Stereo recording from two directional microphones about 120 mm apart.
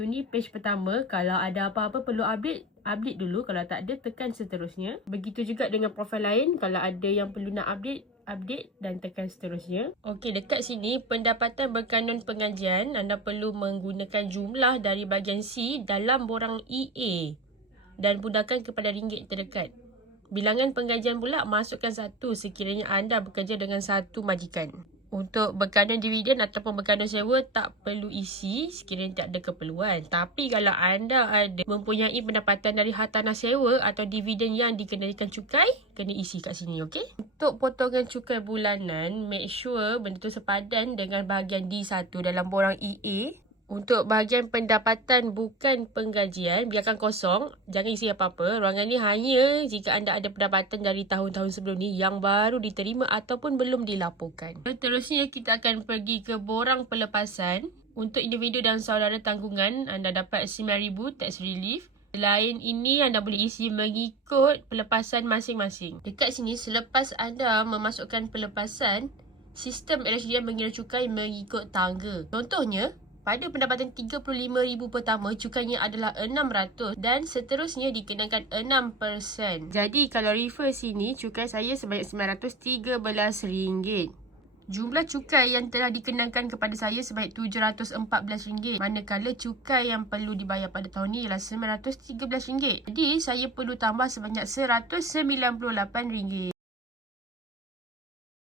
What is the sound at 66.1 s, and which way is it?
A woman's voice, 40° right (ahead or behind).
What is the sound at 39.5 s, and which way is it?
A woman's voice, 55° right (ahead or behind).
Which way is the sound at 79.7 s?
20° right (ahead or behind).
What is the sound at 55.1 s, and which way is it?
Speech, 20° right (ahead or behind).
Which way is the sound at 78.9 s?
35° right (ahead or behind).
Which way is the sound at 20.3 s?
55° right (ahead or behind).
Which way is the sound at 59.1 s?
20° right (ahead or behind).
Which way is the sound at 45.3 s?
50° right (ahead or behind).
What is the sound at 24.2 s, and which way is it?
A woman's voice, 35° right (ahead or behind).